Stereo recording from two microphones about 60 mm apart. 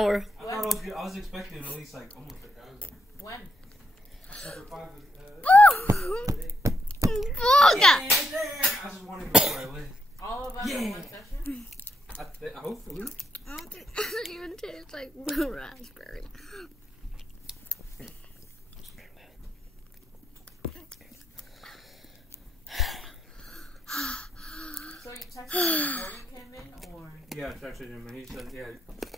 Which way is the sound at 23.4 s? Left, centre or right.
Centre.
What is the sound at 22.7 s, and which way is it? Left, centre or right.
Gasp, centre.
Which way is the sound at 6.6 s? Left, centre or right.
Right.